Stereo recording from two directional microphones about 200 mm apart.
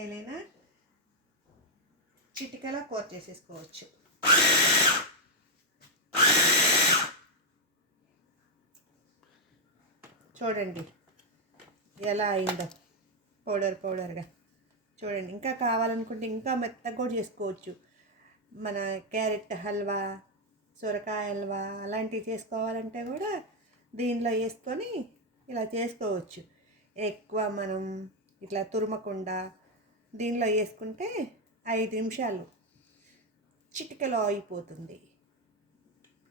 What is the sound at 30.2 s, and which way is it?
Speech, 35° right (ahead or behind).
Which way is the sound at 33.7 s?
35° right (ahead or behind).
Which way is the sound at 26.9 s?
35° right (ahead or behind).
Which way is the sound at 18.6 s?
35° right (ahead or behind).